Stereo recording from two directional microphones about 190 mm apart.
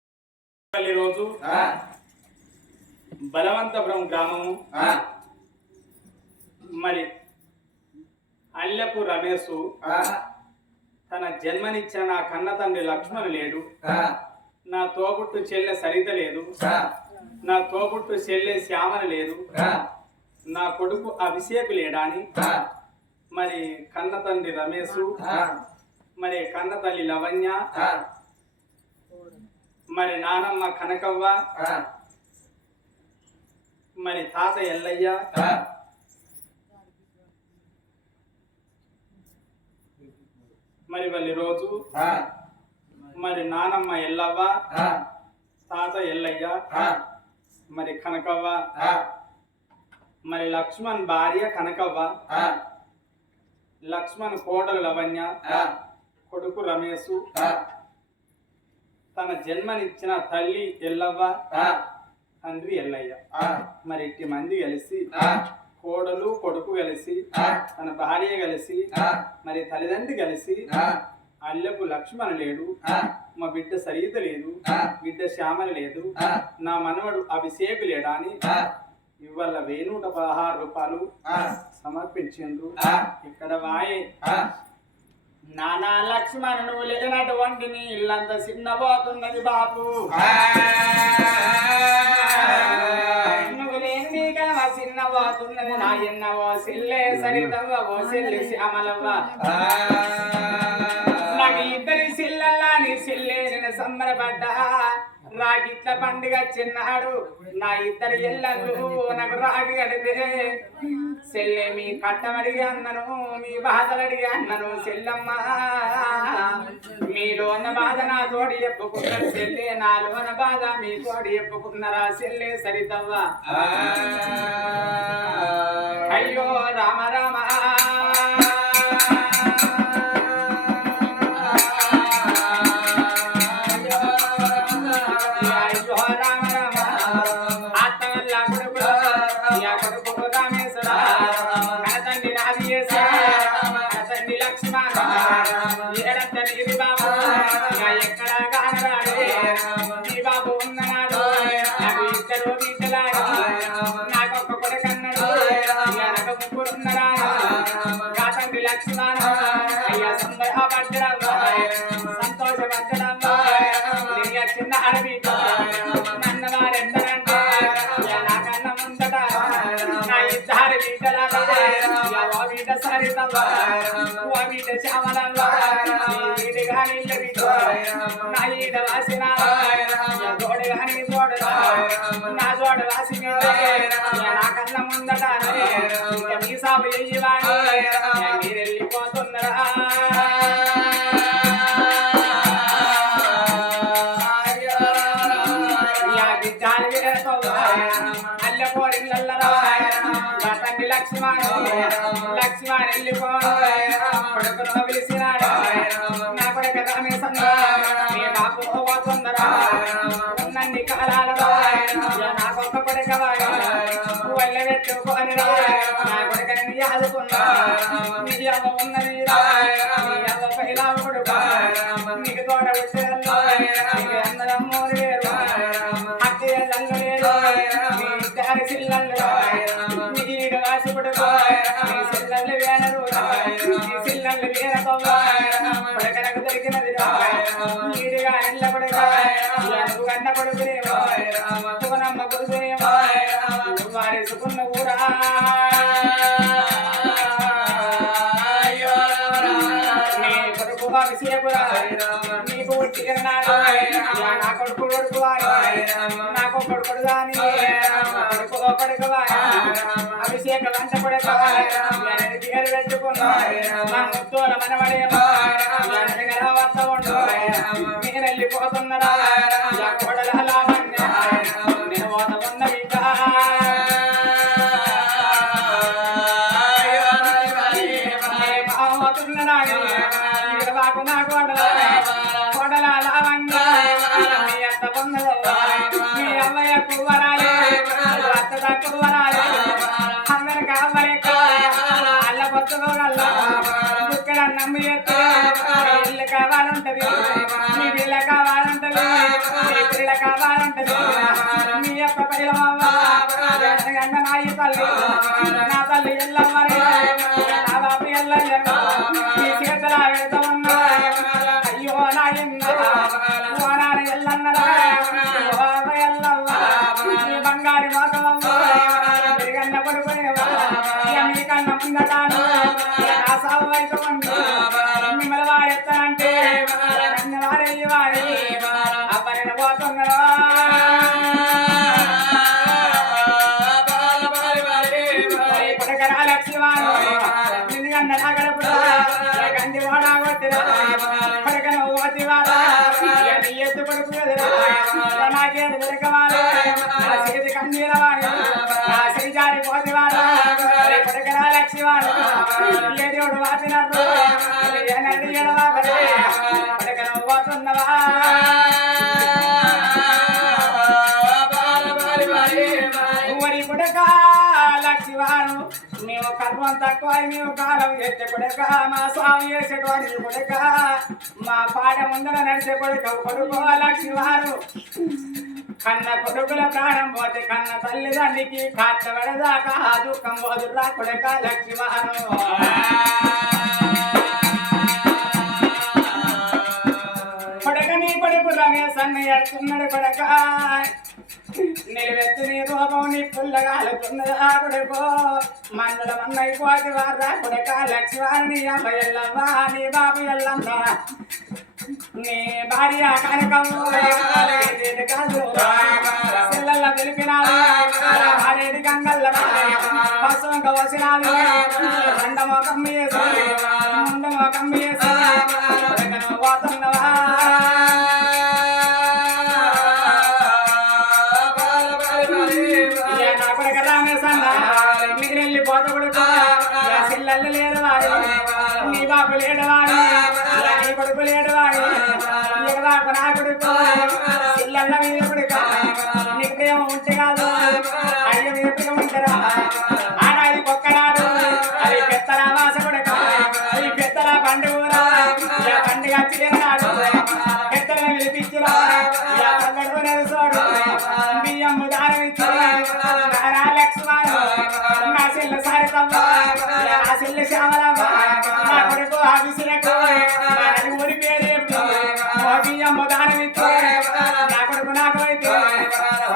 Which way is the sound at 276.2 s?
Centre (ahead or behind).